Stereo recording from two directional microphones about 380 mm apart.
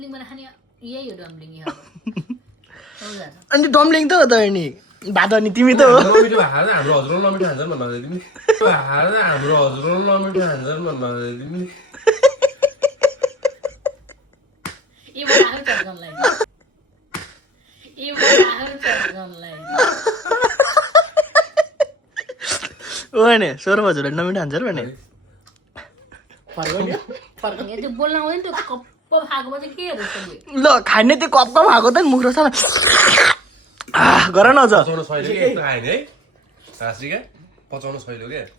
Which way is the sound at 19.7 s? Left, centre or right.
Centre.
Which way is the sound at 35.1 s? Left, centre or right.
Right.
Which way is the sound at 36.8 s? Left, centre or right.
Right.